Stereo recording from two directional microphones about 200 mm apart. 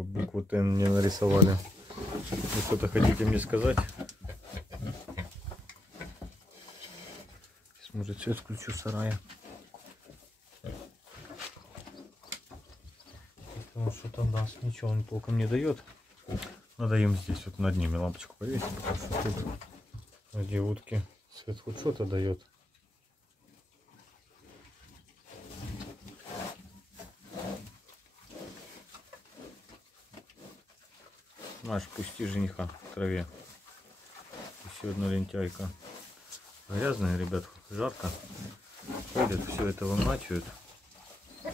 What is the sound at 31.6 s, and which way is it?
Speech, centre (ahead or behind).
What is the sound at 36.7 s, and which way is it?
Speech, 5° right (ahead or behind).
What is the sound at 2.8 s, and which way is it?
Speech, 10° right (ahead or behind).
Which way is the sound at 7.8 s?
5° right (ahead or behind).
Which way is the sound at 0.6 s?
15° right (ahead or behind).